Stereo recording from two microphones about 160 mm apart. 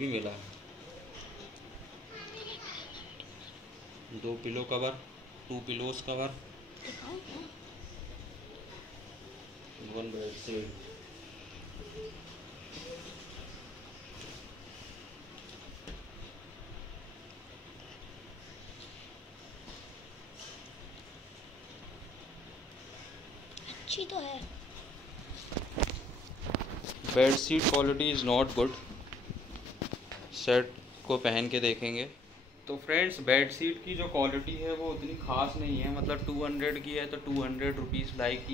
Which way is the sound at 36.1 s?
Centre (ahead or behind).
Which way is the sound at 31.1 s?
5° right (ahead or behind).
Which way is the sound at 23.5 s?
45° left (ahead or behind).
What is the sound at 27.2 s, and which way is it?
Speech, 5° left (ahead or behind).